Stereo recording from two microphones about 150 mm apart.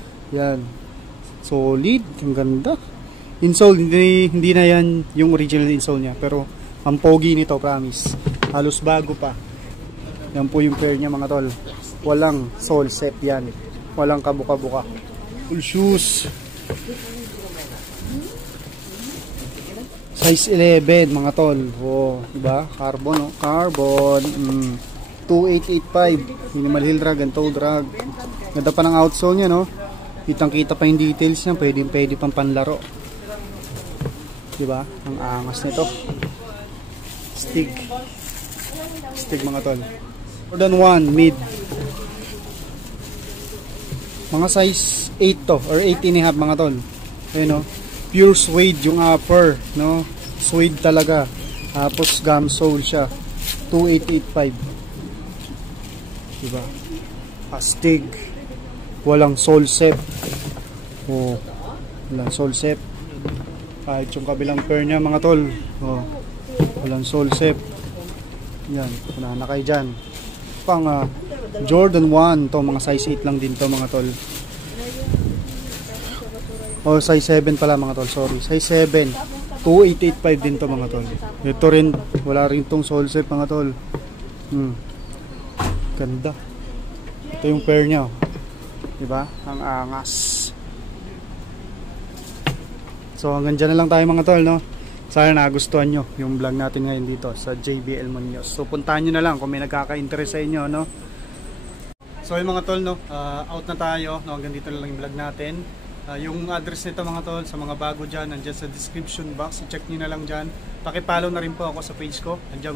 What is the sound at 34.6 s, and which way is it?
Speech, 30° right (ahead or behind).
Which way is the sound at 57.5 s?
20° right (ahead or behind).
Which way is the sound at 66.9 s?
35° right (ahead or behind).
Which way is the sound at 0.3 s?
35° right (ahead or behind).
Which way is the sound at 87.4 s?
45° right (ahead or behind).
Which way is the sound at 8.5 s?
45° right (ahead or behind).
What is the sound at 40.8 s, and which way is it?
A man's voice, 45° right (ahead or behind).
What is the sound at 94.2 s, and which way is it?
Speech, 60° right (ahead or behind).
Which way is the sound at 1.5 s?
45° right (ahead or behind).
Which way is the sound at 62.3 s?
30° right (ahead or behind).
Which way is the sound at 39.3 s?
20° right (ahead or behind).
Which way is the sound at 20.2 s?
35° right (ahead or behind).